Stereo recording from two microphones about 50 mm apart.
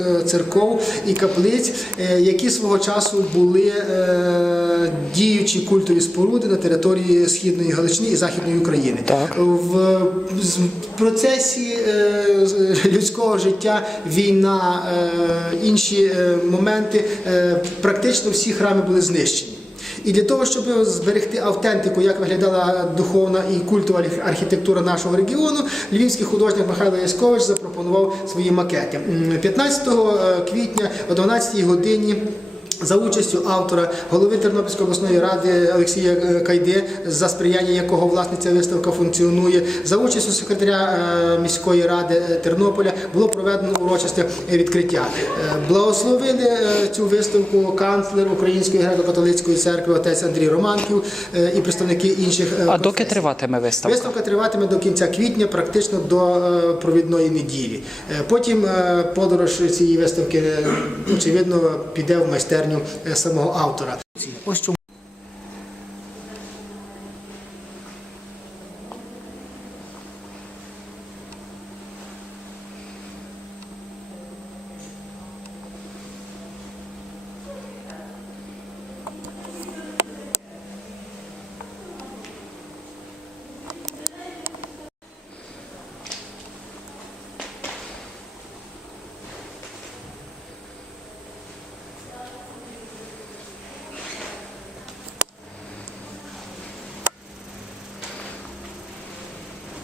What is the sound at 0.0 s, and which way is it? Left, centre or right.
A woman's voice, centre.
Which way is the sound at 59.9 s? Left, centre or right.
Centre.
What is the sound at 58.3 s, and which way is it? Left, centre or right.
Speech, centre.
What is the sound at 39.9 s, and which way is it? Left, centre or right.
Speech, centre.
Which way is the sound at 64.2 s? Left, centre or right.
Left.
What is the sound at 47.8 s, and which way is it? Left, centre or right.
Speech, centre.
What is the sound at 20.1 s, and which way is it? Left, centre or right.
A man's voice, centre.